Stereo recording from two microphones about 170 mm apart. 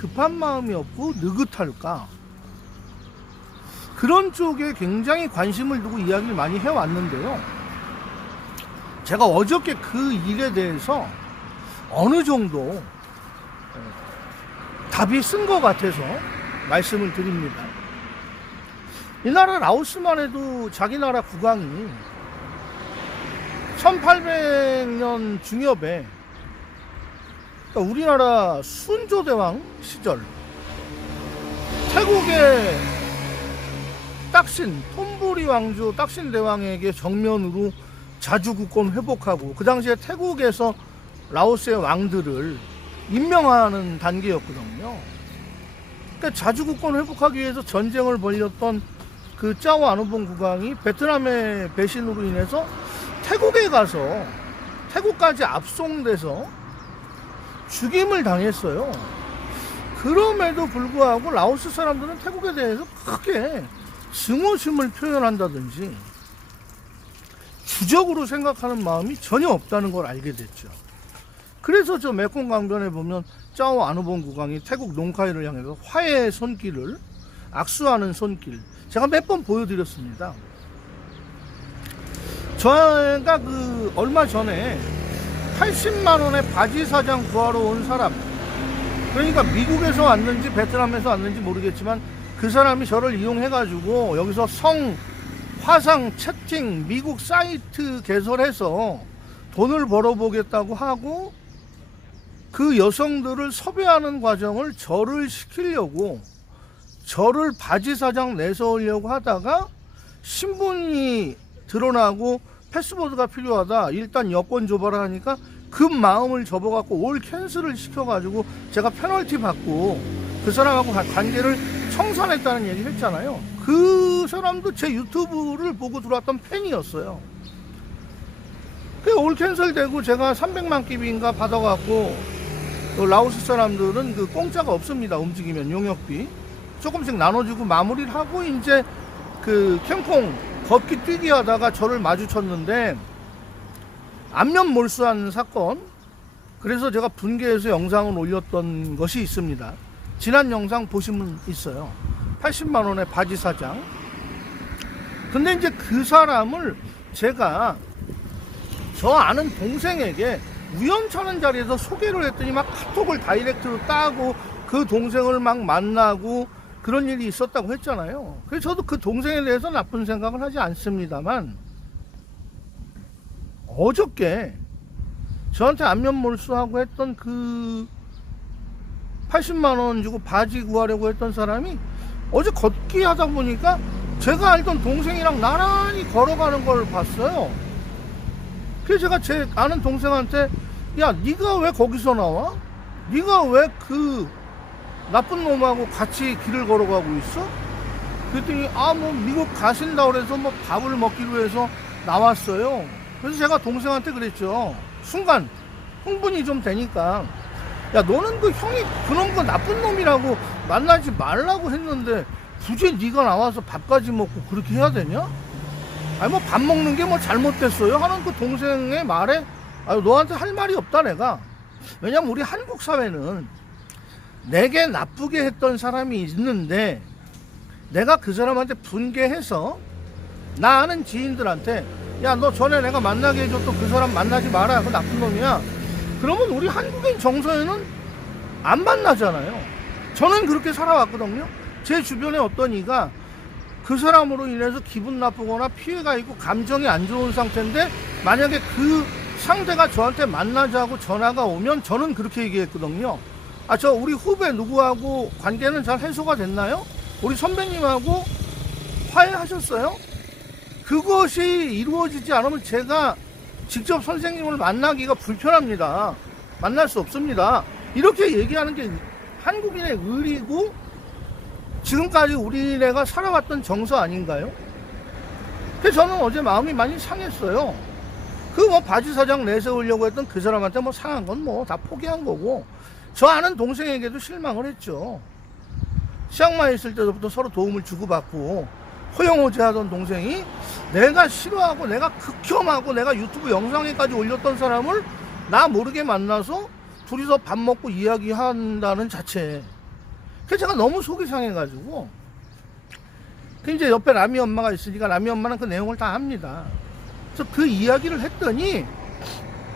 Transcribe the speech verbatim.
급한 마음이 없고 느긋할까? 그런 쪽에 굉장히 관심을 두고 이야기를 많이 해왔는데요. 제가 어저께 그 일에 대해서 어느 정도 답이 쓴 것 같아서 말씀을 드립니다. 이 나라 라오스만 해도 자기 나라 국왕이 천팔백 년 중엽에 그러니까 우리나라 순조대왕 시절 태국의 딱신, 톰부리 왕조 딱신 대왕에게 정면으로 자주국권 회복하고 그 당시에 태국에서 라오스의 왕들을 임명하는 단계였거든요. 그러니까 자주국권 회복하기 위해서 전쟁을 벌였던 그 짜오 아노봉 국왕이 베트남의 배신으로 인해서 태국에 가서 태국까지 압송돼서 죽임을 당했어요. 그럼에도 불구하고 라오스 사람들은 태국에 대해서 크게 증오심을 표현한다든지 주적으로 생각하는 마음이 전혀 없다는 걸 알게 됐죠. 그래서 저 메콩 강변에 보면 짜오 아노봉 국왕이 태국 농카이를 향해서 화해의 손길을 악수하는 손길 제가 몇 번 보여드렸습니다. 저가 그 얼마 전에 팔십만 원의 바지 사장 구하러 온 사람, 그러니까 미국에서 왔는지 베트남에서 왔는지 모르겠지만 그 사람이 저를 이용해가지고 여기서 성, 화상, 채팅, 미국 사이트 개설해서 돈을 벌어보겠다고 하고 그 여성들을 섭외하는 과정을 저를 시키려고 저를 바지 사장 내세우려고 하다가 신분이 드러나고 패스포드가 필요하다, 일단 여권 줘봐라 하니까 그 마음을 접어갖고 올 캔슬을 시켜가지고 제가 페널티 받고 그 사람하고 관계를 청산했다는 얘기 했잖아요. 그 사람도 제 유튜브를 보고 들어왔던 팬이었어요. 그 올 캔슬 되고 제가 삼백만 끼비인가 받아갖고 라오스 사람들은 그 공짜가 없습니다. 움직이면 용역비 조금씩 나눠주고 마무리를 하고 이제 그 캠콩 걷기 뛰기 하다가 저를 마주쳤는데 안면 몰수한 사건, 그래서 제가 분개해서 영상을 올렸던 것이 있습니다. 지난 영상 보시면 있어요. 팔십만 원의 바지 사장. 근데 이제 그 사람을 제가 저 아는 동생에게 우연찮은 자리에서 소개를 했더니 막 카톡을 다이렉트로 따고 그 동생을 막 만나고 그런 일이 있었다고 했잖아요. 그래서 저도 그 동생에 대해서 나쁜 생각을 하지 않습니다만 어저께 저한테 안면 몰수하고 했던 그 팔십만 원 주고 바지 구하려고 했던 사람이 어제 걷기 하다 보니까 제가 알던 동생이랑 나란히 걸어가는 걸 봤어요. 그래서 제가 제 아는 동생한테 야, 네가 왜 거기서 나와? 네가 왜 그 나쁜 놈하고 같이 길을 걸어가고 있어? 그랬더니 아, 뭐 미국 가신다고 그래서 뭐 밥을 먹기로 해서 나왔어요. 그래서 제가 동생한테 그랬죠. 순간 흥분이 좀 되니까 야, 너는 그 형이 그런 거 나쁜 놈이라고 만나지 말라고 했는데 굳이 네가 나와서 밥까지 먹고 그렇게 해야 되냐? 아니 뭐 밥 먹는 게 뭐 잘못됐어요? 하는 그 동생의 말에 아유, 너한테 할 말이 없다 내가. 왜냐면 우리 한국 사회는 내게 나쁘게 했던 사람이 있는데 내가 그 사람한테 분개해서 나 아는 지인들한테 야, 너 전에 내가 만나게 해줬던 그 사람 만나지 마라, 그 나쁜 놈이야. 그러면 우리 한국인 정서에는 안 만나잖아요. 저는 그렇게 살아왔거든요. 제 주변에 어떤 이가 그 사람으로 인해서 기분 나쁘거나 피해가 있고 감정이 안 좋은 상태인데 만약에 그 상대가 저한테 만나자고 전화가 오면 저는 그렇게 얘기했거든요. 아, 저 우리 후배 누구하고 관계는 잘 해소가 됐나요? 우리 선배님하고 화해하셨어요? 그것이 이루어지지 않으면 제가 직접 선생님을 만나기가 불편합니다. 만날 수 없습니다. 이렇게 얘기하는 게 한국인의 의리고 지금까지 우리네가 살아왔던 정서 아닌가요? 그래서 저는 어제 마음이 많이 상했어요. 그 뭐 바지 사장 내세우려고 했던 그 사람한테 뭐 상한 건 뭐 다 포기한 거고 저 아는 동생에게도 실망을 했죠. 치앙마이에 있을 때부터 서로 도움을 주고받고 호영호재하던 동생이 내가 싫어하고 내가 극혐하고 내가 유튜브 영상에까지 올렸던 사람을 나 모르게 만나서 둘이서 밥 먹고 이야기한다는 자체. 그래서 제가 너무 속이 상해가지고 그 이제 옆에 라미 엄마가 있으니까 라미 엄마는 그 내용을 다 합니다. 그래서 그 이야기를 했더니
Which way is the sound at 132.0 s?
50° right (ahead or behind).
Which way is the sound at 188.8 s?
Centre (ahead or behind).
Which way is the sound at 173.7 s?
5° right (ahead or behind).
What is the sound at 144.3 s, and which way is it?
Speech, centre (ahead or behind).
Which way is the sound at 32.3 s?
Centre (ahead or behind).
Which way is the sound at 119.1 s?
5° left (ahead or behind).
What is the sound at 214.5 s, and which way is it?
Speech, centre (ahead or behind).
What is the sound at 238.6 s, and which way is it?
A man's voice, centre (ahead or behind).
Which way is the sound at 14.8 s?
5° left (ahead or behind).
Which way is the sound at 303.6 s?
5° right (ahead or behind).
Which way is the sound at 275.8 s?
5° right (ahead or behind).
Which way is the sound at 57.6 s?
Centre (ahead or behind).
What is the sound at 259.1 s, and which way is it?
Speech, 5° left (ahead or behind).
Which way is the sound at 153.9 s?
50° right (ahead or behind).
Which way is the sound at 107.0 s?
Centre (ahead or behind).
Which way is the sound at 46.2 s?
Centre (ahead or behind).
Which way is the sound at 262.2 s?
5° left (ahead or behind).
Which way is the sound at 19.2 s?
Centre (ahead or behind).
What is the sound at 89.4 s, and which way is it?
Speech, centre (ahead or behind).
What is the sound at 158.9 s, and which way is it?
Speech, centre (ahead or behind).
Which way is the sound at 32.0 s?
5° left (ahead or behind).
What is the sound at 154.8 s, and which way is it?
Vehicle, 85° right.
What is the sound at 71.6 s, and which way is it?
Speech, 10° left (ahead or behind).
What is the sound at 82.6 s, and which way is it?
Speech, centre (ahead or behind).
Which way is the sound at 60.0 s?
Centre (ahead or behind).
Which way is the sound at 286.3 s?
Centre (ahead or behind).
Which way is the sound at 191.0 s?
Centre (ahead or behind).